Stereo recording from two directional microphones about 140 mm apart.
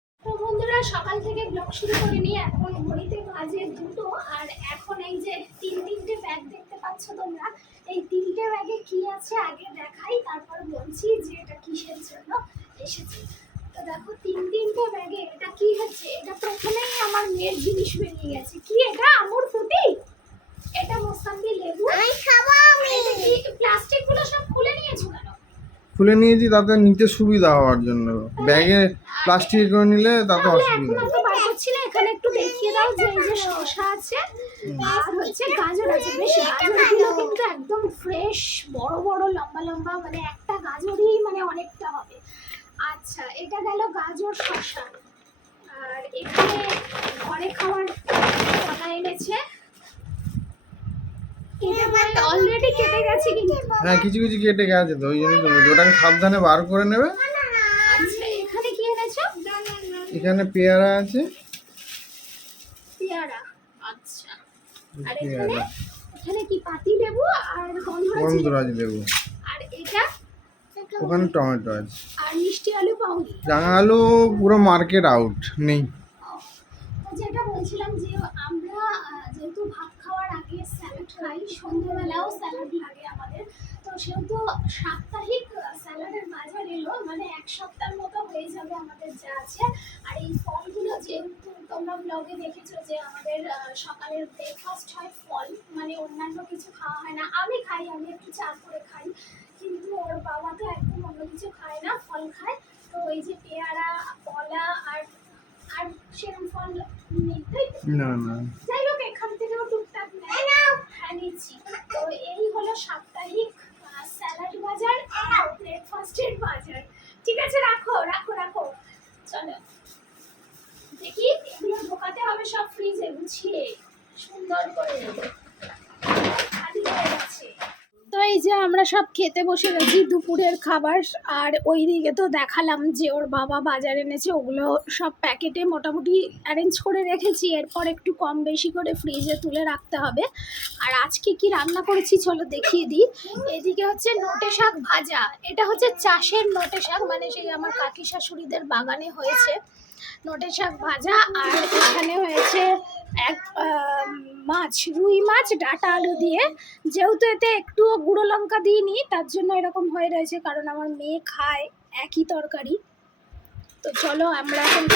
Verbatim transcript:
তো বন্ধুরা সকাল থেকে ব্লগ শুরু করে নিয়ে এখন ঘড়িতে বাজে দুটো, আর এখন এই যে তিন তিনটে ব্যাগ দেখতে পাচ্ছ তোমরা, এই তিনটে ব্যাগে কি আছে আগে দেখাই, তারপর বলছি যে এটা কিসের জন্য এসেছে। তো দেখো তিন তিনটে ব্যাগে এটা কি হচ্ছে, এটা প্রথমেই আমার মেয়ের জিনিস বেরিয়ে গেছে। কি এটা? আমুর ফ্রুটি, এটা মোসাম্বি লেবু। আমি খাবো। আমি কি প্লাস্টিক গুলো সব খুলে নিয়েছো কেন? খুলে নিয়েছি তাতে নিতে সুবিধা হওয়ার জন্য। ব্যাগে প্লাস্টিক করে নিলে তাতে অসুবিধা। এখন তো বার করছিলে, এখানে একটু দেখিয়ে দাও যে এই যে শসা আছে আর হচ্ছে গাজর আছে। বেশ গাজরগুলো কিন্তু একদম ফ্রেশ, বড় বড় লম্বা লম্বা, মানে একটা গাজরই মানে অনেকটা হবে। আচ্ছা এটা গেল গাজর শসা। আর এখানে ঘরে খাওয়ার কথা এনেছে, অলরেডি কেটে গেছে কিন্তু। হ্যাঁ কিছু কিছু কেটে গেছে তো, ওই জন্যই তো ওটাকে সাবধানে বার করে নেবে। আচ্ছা এখানে কি এনেছো? এখানে পেয়ারা আছে। পেয়ারা আচ্ছা। আর এখানে এখানে কি পাতি লেবু আর গন্ধরাজ লেবু। আর এটা ওখানে টমেটো আছে। আর মিষ্টি আলু পাওনি? রাঙা আলু পুরো মার্কেট আউট, নেই। যেটা বলছিলাম যে আমরা যেহেতু ভাত খাওয়ার আগে স্যালাড খাই, সন্ধ্যাবেলাও স্যালাড লাগে আমাদের, তো সেহেতু সাপ্তাহিক স্যালাডের বাজার এলো, মানে এক সপ্তাহের মতো হয়ে যাবে আমাদের যা আছে। আর এই ফলগুলো যেহেতু তোমরা ব্লগে দেখেছো যে আমাদের সকালের ব্রেকফাস্ট হয় ফল, মানে অন্যান্য কিছু খাওয়া হয় না। আমি খাই, আমি একটু চা করে খাই, কিন্তু ওর বাবা তো একদম অন্য কিছু খায় না, ফল খায়। তো এই যে পেয়ারা, কলা আর আর সেরকম ফল নেই, না না যাই হোক এখান থেকেও টুকটাক নেয়, হ্যাঁ নিচ্ছি। তো এই হলো সাপ্তাহিক স্যালাড বাজার আর ব্রেকফাস্টের বাজার। ঠিক আছে রাখো রাখো রাখো, চলো দেখি এগুলো ঢোকাতে হবে সব ফ্রিজে গুছিয়ে সুন্দর করে, খালি হয়ে গেছে। তো এই যে আমরা সব খেতে বসে গেছি দুপুরের খাবার। আর ওই দিকে তো দেখালাম যে ওর বাবা বাজার এনেছে, ওগুলো সব প্যাকেটে মোটামুটি অ্যারেঞ্জ করে রেখেছি, এরপর একটু কম বেশি করে ফ্রিজে তুলে রাখতে হবে। আর আজকে কি রান্না করেছি চলো দেখিয়ে দিই। এদিকে হচ্ছে নোটে শাক ভাজা, এটা হচ্ছে চাষের নোটে শাক, মানে সেই আমার কাকি শাশুড়িদের বাগানে হয়েছে নোটে শাক ভাজা। আর এখানে হয়েছে এক মাছ, রুই মাছ ডাটা আলু দিয়ে, যেহেতু এতে একটুও গুঁড়ো লঙ্কা দিইনি তার জন্য এরকম হয়ে রয়েছে, কারণ আমার মেয়ে খায় একই তরকারি। তো চলো আমরা এখন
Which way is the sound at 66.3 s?
30° right (ahead or behind).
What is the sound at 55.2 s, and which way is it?
A child's voice, 75° left (ahead or behind).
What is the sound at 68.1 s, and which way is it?
Speech, 5° left (ahead or behind).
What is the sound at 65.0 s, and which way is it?
Speech, 15° right (ahead or behind).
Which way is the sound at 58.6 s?
Centre (ahead or behind).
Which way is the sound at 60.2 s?
5° left (ahead or behind).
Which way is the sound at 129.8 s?
35° left (ahead or behind).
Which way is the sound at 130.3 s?
20° left (ahead or behind).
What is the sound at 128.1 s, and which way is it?
A woman's voice, 10° left (ahead or behind).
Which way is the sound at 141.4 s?
Centre (ahead or behind).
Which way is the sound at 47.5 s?
5° right (ahead or behind).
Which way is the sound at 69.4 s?
Centre (ahead or behind).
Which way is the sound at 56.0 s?
Centre (ahead or behind).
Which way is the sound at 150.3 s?
Centre (ahead or behind).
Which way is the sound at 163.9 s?
10° right (ahead or behind).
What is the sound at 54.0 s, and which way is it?
Speech, 10° left (ahead or behind).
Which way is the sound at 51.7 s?
60° left (ahead or behind).